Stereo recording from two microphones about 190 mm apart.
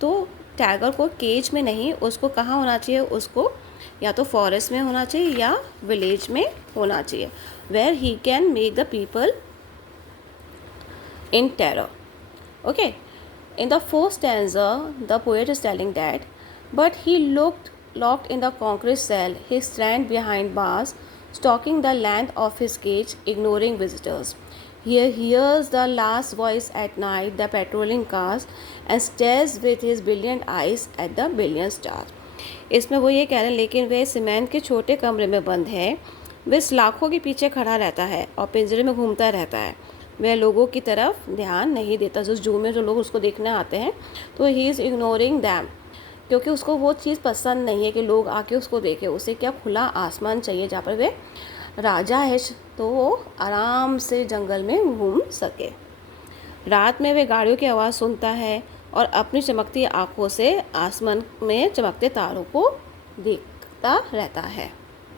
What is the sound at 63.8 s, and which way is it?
A woman's voice, 25° left (ahead or behind).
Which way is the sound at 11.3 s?
30° left (ahead or behind).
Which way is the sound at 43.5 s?
30° left (ahead or behind).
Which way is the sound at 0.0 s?
35° left (ahead or behind).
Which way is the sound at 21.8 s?
25° left (ahead or behind).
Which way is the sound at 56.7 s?
35° left (ahead or behind).